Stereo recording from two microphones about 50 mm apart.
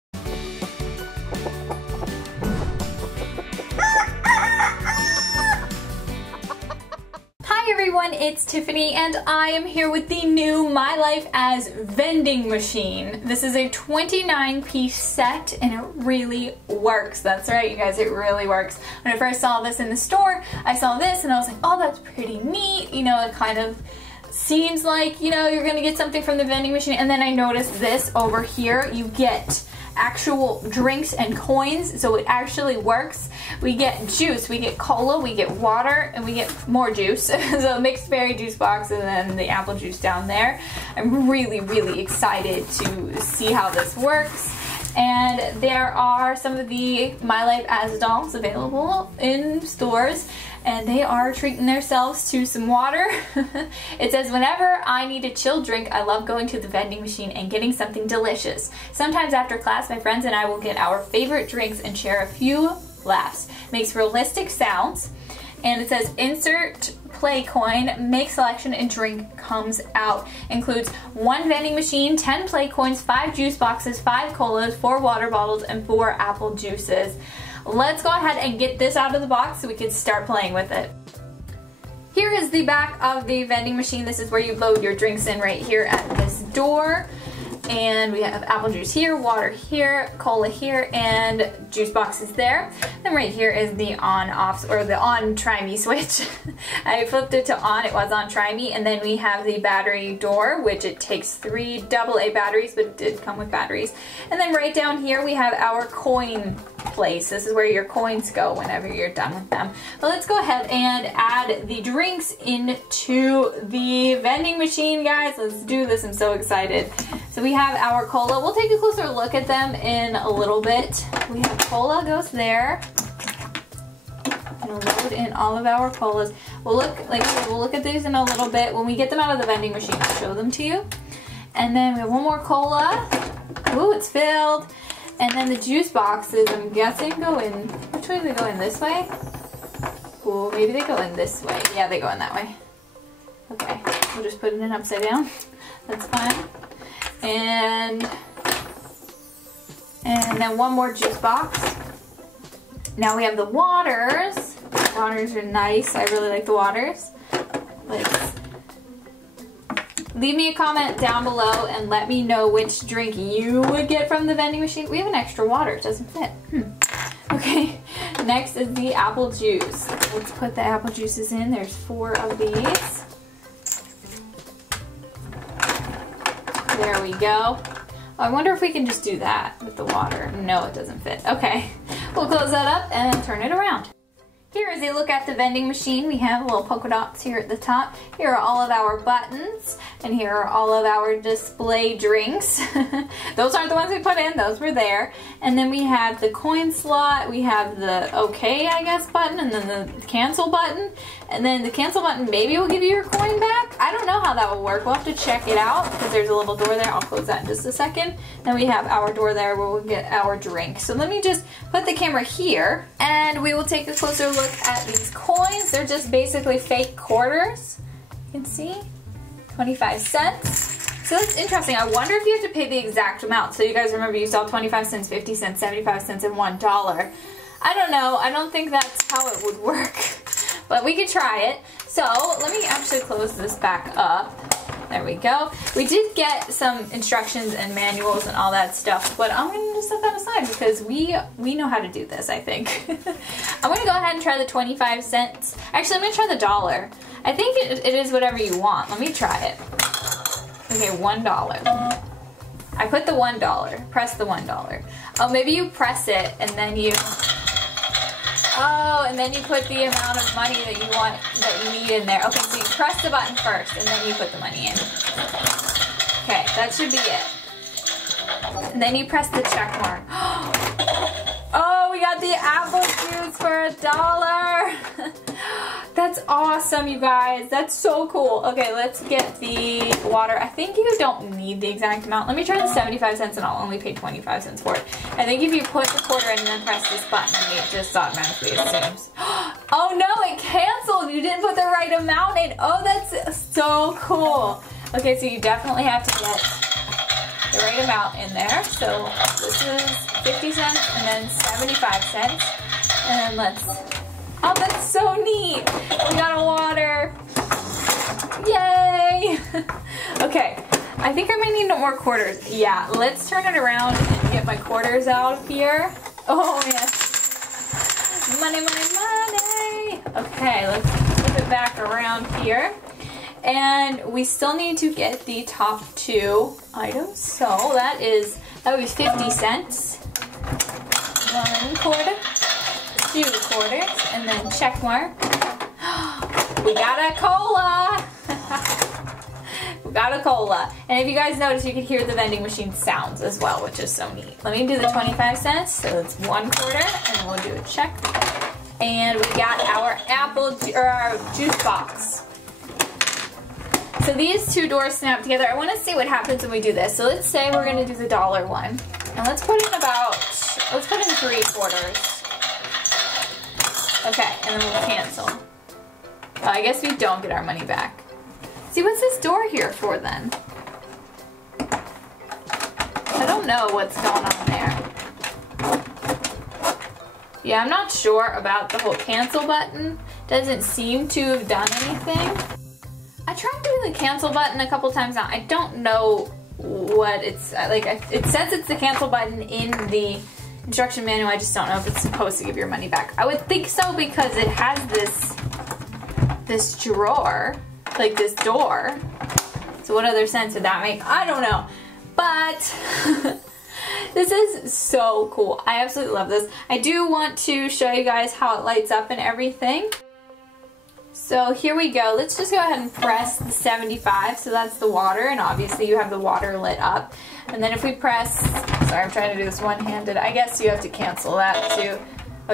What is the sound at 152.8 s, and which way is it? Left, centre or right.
Speech, left.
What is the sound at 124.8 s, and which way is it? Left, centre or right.
Speech, left.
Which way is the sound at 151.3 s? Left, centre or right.
Left.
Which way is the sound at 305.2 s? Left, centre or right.
Left.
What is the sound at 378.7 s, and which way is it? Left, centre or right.
Speech, left.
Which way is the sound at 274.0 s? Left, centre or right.
Left.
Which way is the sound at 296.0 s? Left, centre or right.
Left.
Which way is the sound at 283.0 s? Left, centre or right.
Left.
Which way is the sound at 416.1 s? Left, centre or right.
Left.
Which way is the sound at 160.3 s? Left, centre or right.
Left.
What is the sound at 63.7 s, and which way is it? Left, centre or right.
A woman's voice, left.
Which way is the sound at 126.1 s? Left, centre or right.
Left.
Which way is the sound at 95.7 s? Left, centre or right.
Left.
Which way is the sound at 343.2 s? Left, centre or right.
Left.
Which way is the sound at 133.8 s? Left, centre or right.
Left.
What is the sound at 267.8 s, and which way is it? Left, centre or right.
Dishes, left.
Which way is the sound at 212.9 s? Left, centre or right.
Left.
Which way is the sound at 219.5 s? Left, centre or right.
Left.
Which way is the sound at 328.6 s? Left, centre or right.
Left.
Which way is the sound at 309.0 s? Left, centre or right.
Left.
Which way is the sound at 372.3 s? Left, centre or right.
Left.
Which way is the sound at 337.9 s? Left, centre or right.
Left.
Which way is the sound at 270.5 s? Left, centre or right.
Left.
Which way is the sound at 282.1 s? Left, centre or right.
Left.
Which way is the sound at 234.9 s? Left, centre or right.
Left.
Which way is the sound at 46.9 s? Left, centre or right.
Left.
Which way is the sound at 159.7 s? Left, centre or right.
Left.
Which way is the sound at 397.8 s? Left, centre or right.
Left.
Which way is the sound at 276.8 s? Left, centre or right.
Left.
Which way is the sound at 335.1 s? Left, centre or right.
Left.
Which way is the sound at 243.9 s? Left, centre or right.
Left.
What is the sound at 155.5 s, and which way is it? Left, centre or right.
A woman's voice, left.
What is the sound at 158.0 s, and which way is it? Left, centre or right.
Speech, left.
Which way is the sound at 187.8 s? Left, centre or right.
Left.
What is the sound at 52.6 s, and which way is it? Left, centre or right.
A woman's voice, left.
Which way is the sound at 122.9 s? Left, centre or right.
Left.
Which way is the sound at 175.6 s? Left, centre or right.
Left.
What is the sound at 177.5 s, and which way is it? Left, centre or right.
Speech, left.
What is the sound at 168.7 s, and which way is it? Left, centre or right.
A woman's voice, left.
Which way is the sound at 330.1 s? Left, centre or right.
Left.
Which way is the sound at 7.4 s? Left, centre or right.
Left.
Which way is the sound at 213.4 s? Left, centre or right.
Left.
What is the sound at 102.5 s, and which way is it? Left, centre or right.
A woman's voice, centre.